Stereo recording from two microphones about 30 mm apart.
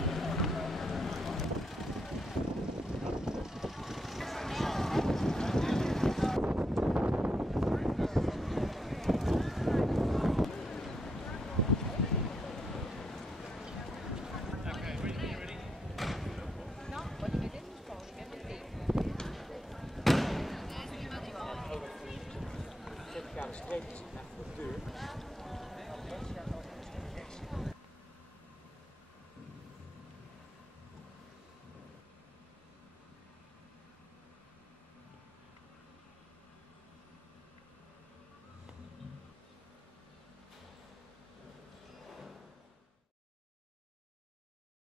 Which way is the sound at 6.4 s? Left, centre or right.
Right.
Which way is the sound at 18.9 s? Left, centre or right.
Centre.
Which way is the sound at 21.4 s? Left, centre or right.
Centre.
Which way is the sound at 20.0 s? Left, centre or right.
Centre.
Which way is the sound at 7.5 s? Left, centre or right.
Centre.